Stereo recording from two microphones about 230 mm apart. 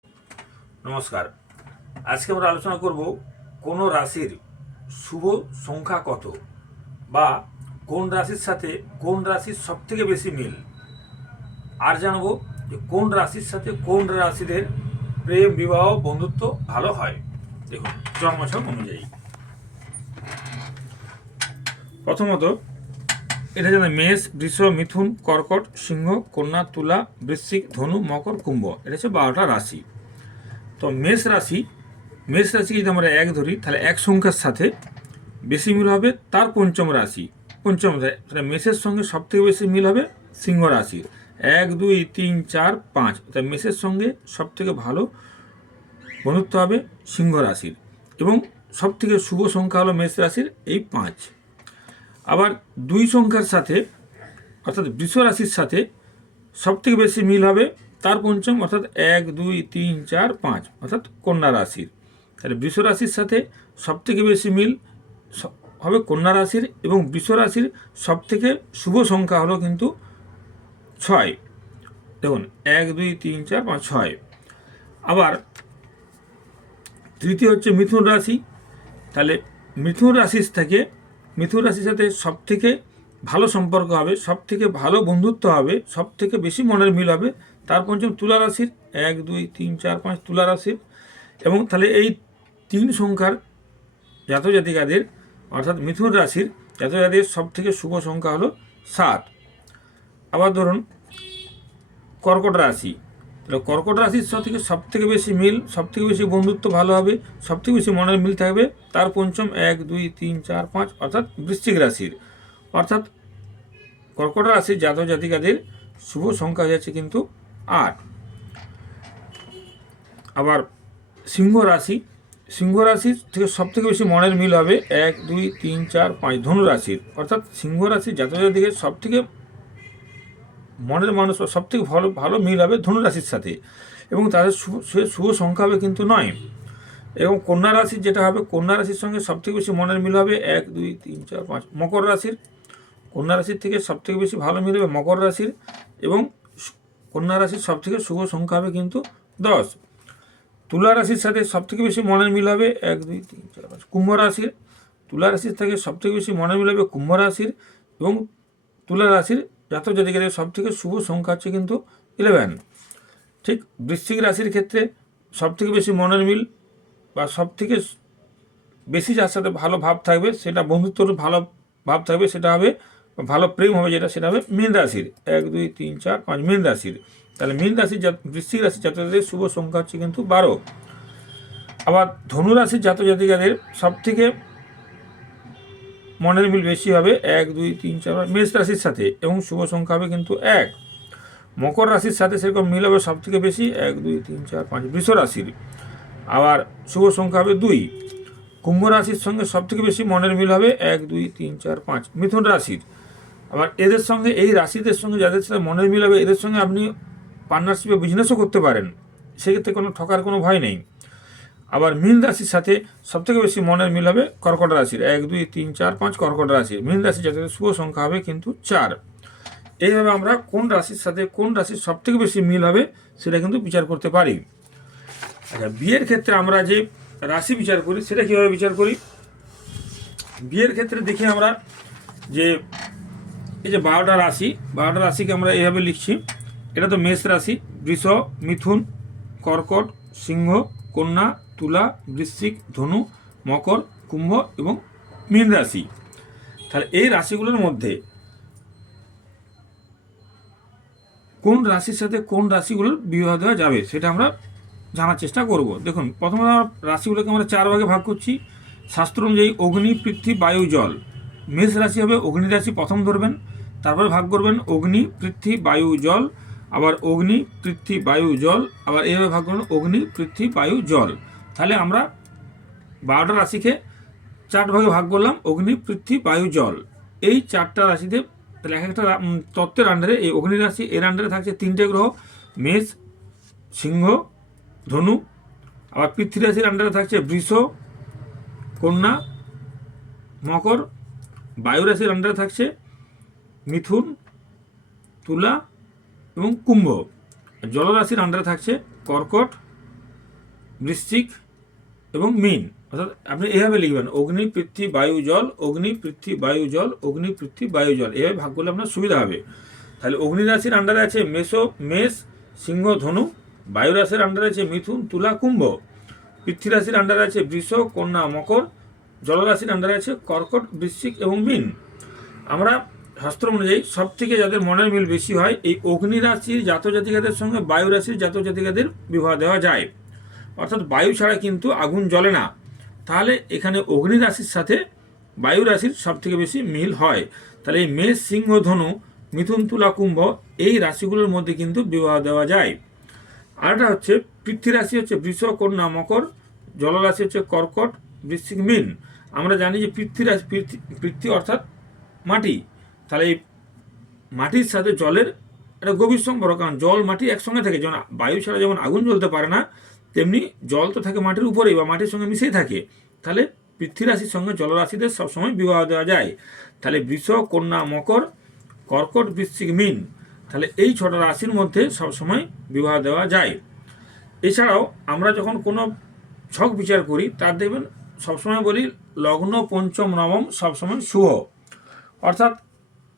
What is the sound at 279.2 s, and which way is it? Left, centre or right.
Speech, right.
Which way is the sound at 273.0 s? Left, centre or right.
Right.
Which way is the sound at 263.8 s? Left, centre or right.
Right.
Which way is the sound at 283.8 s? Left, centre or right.
Right.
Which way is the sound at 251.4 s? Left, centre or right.
Right.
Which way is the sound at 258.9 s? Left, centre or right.
Right.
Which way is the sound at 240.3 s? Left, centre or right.
Right.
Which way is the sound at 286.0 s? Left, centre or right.
Right.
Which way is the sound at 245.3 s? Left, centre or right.
Right.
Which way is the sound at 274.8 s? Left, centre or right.
Right.